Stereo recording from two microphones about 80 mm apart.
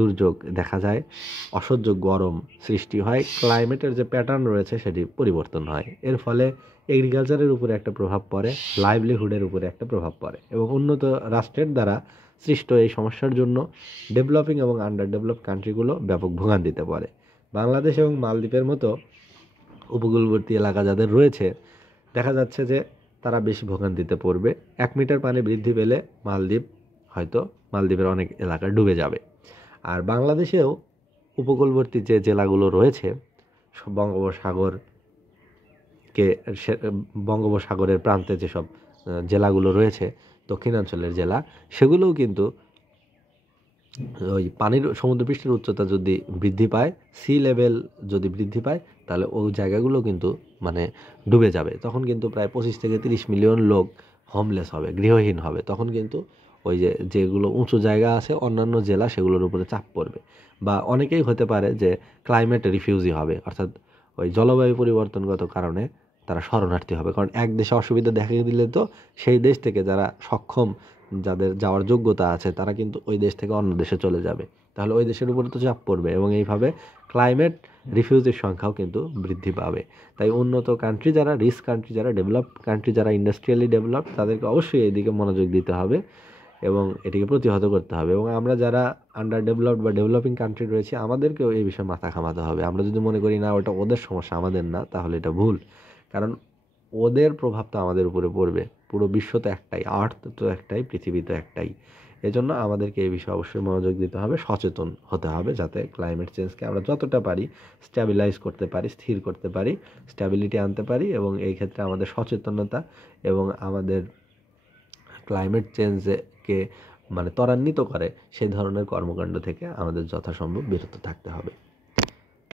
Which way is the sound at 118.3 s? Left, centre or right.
Right.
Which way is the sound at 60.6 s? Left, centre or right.
Centre.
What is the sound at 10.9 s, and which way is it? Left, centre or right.
Speech, centre.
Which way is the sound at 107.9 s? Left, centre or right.
Centre.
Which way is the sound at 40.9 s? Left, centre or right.
Right.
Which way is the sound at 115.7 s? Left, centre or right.
Right.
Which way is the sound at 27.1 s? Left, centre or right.
Centre.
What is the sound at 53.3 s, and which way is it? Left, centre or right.
Speech, centre.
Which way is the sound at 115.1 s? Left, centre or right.
Right.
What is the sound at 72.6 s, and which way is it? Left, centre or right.
Speech, right.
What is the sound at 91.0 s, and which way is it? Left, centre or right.
Speech, centre.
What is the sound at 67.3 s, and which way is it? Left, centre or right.
Speech, right.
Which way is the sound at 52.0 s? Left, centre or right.
Right.